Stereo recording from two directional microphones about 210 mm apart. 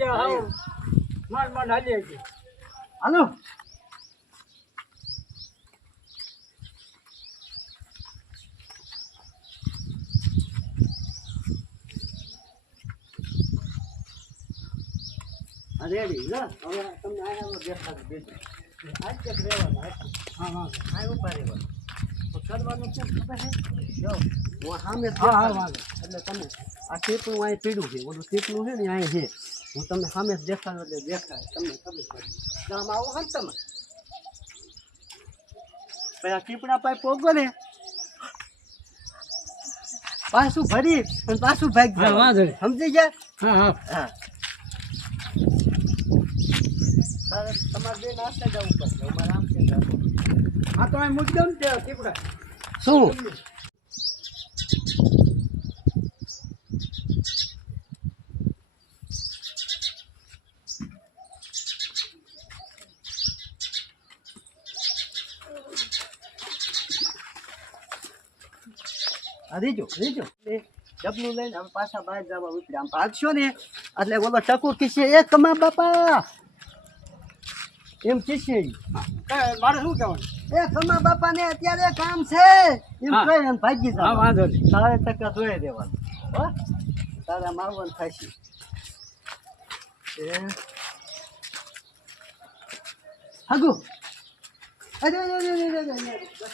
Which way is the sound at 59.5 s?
55° right (ahead or behind).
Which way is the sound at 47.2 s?
10° right (ahead or behind).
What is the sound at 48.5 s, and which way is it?
Speech, 5° right (ahead or behind).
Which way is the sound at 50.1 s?
10° right (ahead or behind).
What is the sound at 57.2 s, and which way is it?
Squawk, 55° right (ahead or behind).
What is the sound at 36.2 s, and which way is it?
Speech, 5° right (ahead or behind).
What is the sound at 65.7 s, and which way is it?
Bird, 55° right (ahead or behind).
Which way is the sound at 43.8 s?
5° right (ahead or behind).